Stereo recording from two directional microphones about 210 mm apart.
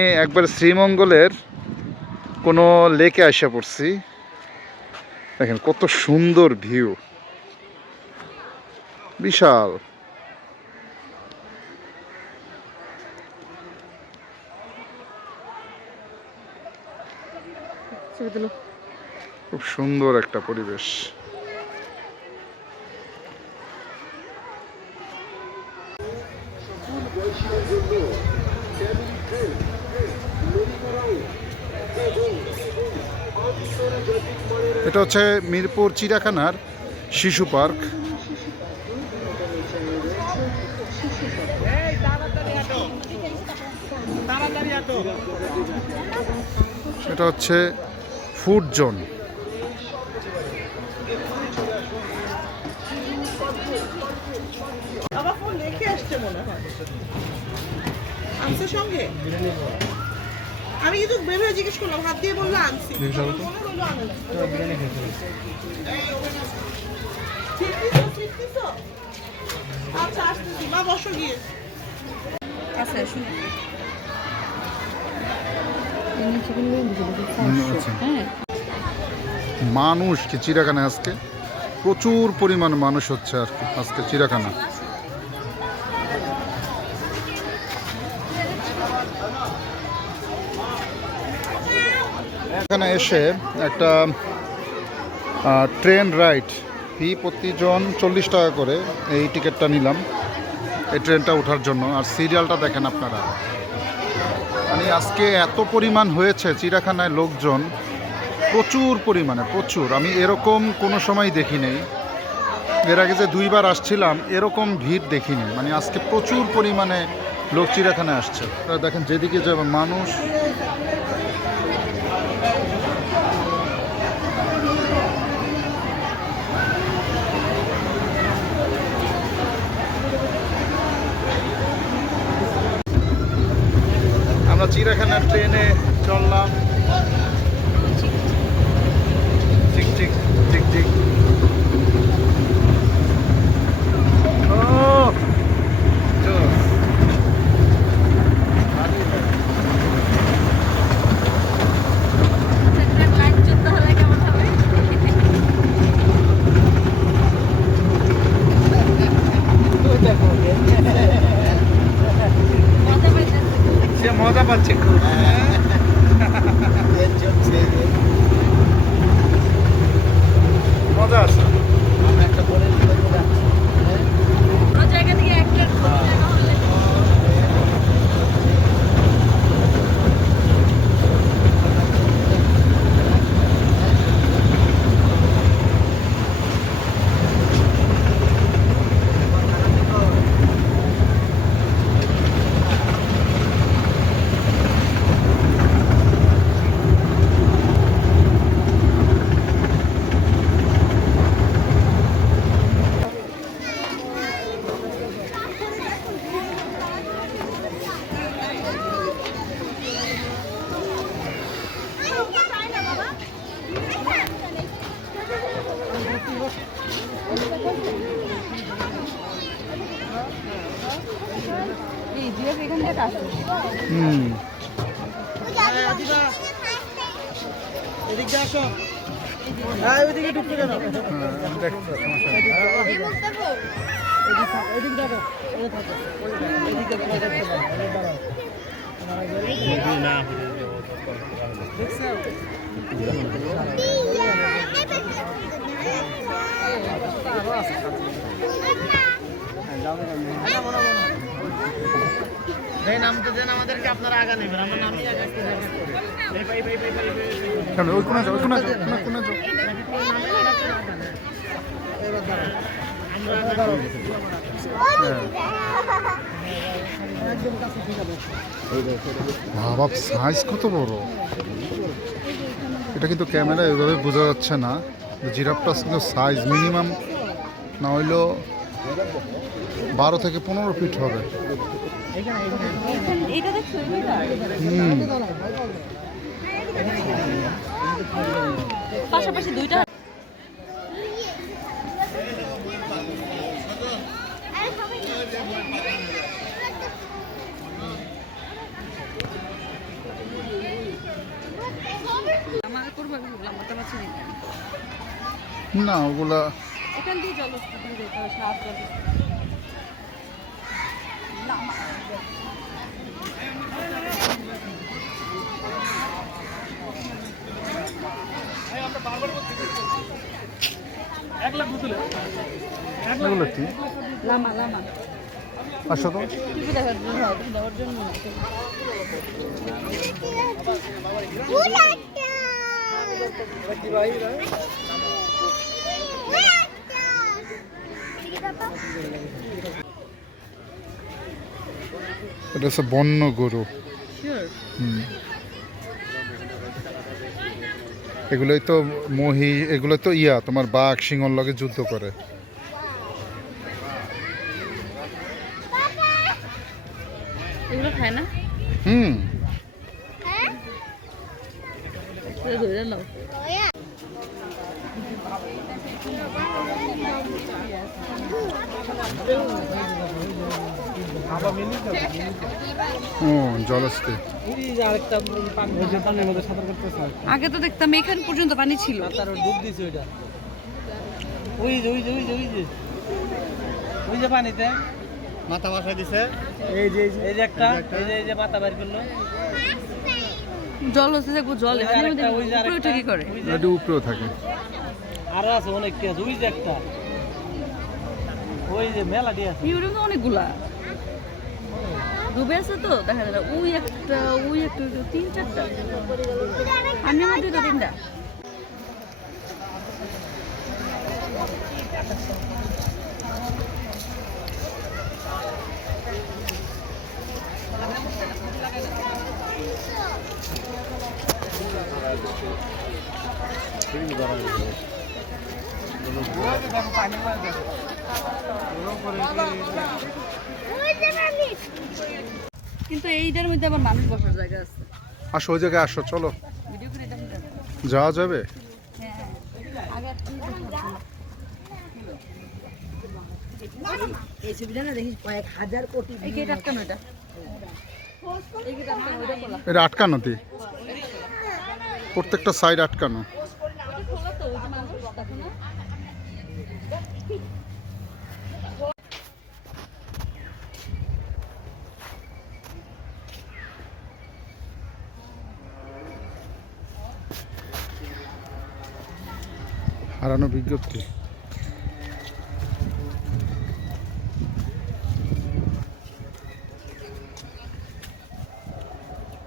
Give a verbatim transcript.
একবার শ্রীমঙ্গলের কোনো লেকে আসা পড়ছি। দেখেন কত সুন্দর ভিউ, বিশাল। খুব সুন্দর একটা পরিবেশ। এটা হচ্ছে মিরপুর চিড়িয়াখানার শিশু পার্ক। এটা হচ্ছে ফুড জোন। আমি কিন্তু ভেবে জিজ্ঞেস করলাম, হাত দিয়ে বললো আনছি। আচ্ছা আসতেছি, মা বসো গিয়ে। আচ্ছা শুনে মানুষ কি চিড়িয়াখানা আজকে প্রচুর পরিমাণ মানুষ হচ্ছে আর কি আজকে চিড়িয়াখানা। এখানে এসে একটা ট্রেন রাইড ফি প্রতিজন চল্লিশ টাকা করে এই টিকিটটা নিলাম এই ট্রেনটা ওঠার জন্য। আর সিরিয়ালটা দেখেন আপনারা, মানে আজকে এত পরিমাণ হয়েছে চিড়িয়াখানায় লোকজন, প্রচুর পরিমাণে প্রচুর। আমি এরকম কোনো সময় দেখি নেই, এর আগে যে দুইবার আসছিলাম এরকম ভিড় দেখিনি। মানে আজকে প্রচুর পরিমাণে লোক চিড়িয়াখানায় আসছে। দেখেন যেদিকে যাবে মানুষ। আমরা চিড়িয়াখানার ট্রেনে চললাম। ঠিক ঠিক ঠিক ঠিক মজা পাচ্ছে খুব। মজা আছে। হুম এদিকে আসো। হ্যাঁ ওইদিকে ঢুকতে কেন? দেখো সমস্যা নেই। এদিকে দেখো, এই থাকো, এদিকে দেখো, দাঁড়াও না। নামতে দেন আমাদেরকে, আপনারা আগা নেবেন, আমার নামই আগে বাবা সাইজ কত বড়, এটা কিন্তু ক্যামেরা এভাবে বোঝা যাচ্ছে না। জিরাফটা কিন্তু সাইজ মিনিমাম না হইলেও বারো থেকে পনেরো ফিট হবে। পাশাপাশি দুইটা না ওগুলা এখান দিয়ে জল আসো তো এটা হচ্ছে বন্য গরু, এগুলোই তো মহি, এগুলো তো ইয়া তোমার বাঘ সিংহর লগে যুদ্ধ করে। এগুলো খায় না? হুম আগে তো দেখতাম এখান পর্যন্ত পানি ছিল, তার ডুব দিছে ওইটা, ওই যে ওই যে ওই যে ওই যে ওই যে পানিতে মাথা বসাই দিছে, এই যে এই যে একটা এই যে এই যে মাথা বের করলো, জল হচ্ছে দেখো, জল উপরে উঠে কি করে, এটা উপরেও থাকে, আরো আছে অনেক কি আছে, ওই যে একটা ওই যে মেলাডি আছে, ইউরোপ তো অনেকগুলা ডুবে আছে তো দেখা যায়, ওই একটা ওই একটা তিন চারটা, আমি আমার দুইটা তিনটা। কিন্তু এইটার মধ্যে আবার মানুষ বসার জায়গা আছে, আসো ওই জায়গায় আসো, চলো যাওয়া যাবে। এই ছবিটা না দেখিস কয়েক হাজার কোটি, এই গেট আটকানো, এটা এই গেট আটকানো, ওইটা খোলা, এটা আটকানো দি প্রত্যেকটা সাইড আটকানো, খোলা তো ওই যে মানুষ দেখো না। হারানো বিজ্ঞপ্তি,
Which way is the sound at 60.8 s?
55° left (ahead or behind).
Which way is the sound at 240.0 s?
45° right (ahead or behind).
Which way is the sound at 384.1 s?
55° left (ahead or behind).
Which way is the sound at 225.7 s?
50° right (ahead or behind).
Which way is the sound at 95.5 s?
5° left (ahead or behind).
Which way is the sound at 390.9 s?
50° left (ahead or behind).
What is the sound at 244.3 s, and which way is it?
Children playing, 10° right (ahead or behind).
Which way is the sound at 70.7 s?
45° left (ahead or behind).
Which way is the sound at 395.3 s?
35° left (ahead or behind).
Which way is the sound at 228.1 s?
35° right (ahead or behind).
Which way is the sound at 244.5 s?
55° left (ahead or behind).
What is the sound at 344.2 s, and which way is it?
Music, 55° right (ahead or behind).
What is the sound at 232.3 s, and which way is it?
Speech, 15° right (ahead or behind).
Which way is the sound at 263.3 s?
40° right (ahead or behind).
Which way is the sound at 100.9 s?
Centre (ahead or behind).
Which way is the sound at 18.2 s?
55° right (ahead or behind).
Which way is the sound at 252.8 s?
55° right (ahead or behind).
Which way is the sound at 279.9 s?
20° right (ahead or behind).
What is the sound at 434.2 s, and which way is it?
Speech, 55° right (ahead or behind).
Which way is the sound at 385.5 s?
40° left (ahead or behind).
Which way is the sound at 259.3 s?
35° right (ahead or behind).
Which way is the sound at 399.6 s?
55° left (ahead or behind).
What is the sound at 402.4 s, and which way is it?
Speech, 55° left (ahead or behind).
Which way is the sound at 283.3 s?
30° right (ahead or behind).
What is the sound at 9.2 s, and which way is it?
Speech, 15° right (ahead or behind).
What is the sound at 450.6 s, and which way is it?
Chatter, 40° left (ahead or behind).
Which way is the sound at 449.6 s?
5° left (ahead or behind).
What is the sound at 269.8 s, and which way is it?
Speech, 10° right (ahead or behind).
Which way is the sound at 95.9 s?
10° left (ahead or behind).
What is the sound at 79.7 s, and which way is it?
A man's voice, 5° right (ahead or behind).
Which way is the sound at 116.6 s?
Centre (ahead or behind).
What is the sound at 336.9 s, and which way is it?
Children playing, 50° left (ahead or behind).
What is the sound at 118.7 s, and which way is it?
Speech, 20° left (ahead or behind).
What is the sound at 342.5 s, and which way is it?
Speech, 5° right (ahead or behind).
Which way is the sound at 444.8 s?
45° right (ahead or behind).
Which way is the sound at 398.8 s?
25° left (ahead or behind).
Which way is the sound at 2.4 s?
10° left (ahead or behind).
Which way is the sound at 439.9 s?
20° right (ahead or behind).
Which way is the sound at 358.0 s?
65° right (ahead or behind).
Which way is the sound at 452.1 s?
Centre (ahead or behind).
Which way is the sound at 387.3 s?
55° left (ahead or behind).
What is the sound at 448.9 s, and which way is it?
Speech, 30° left (ahead or behind).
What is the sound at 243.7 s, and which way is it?
Children playing, 30° right (ahead or behind).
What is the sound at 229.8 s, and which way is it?
Speech, 15° right (ahead or behind).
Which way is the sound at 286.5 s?
40° right (ahead or behind).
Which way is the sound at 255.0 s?
30° right (ahead or behind).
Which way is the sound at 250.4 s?
30° left (ahead or behind).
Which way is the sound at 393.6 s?
10° right (ahead or behind).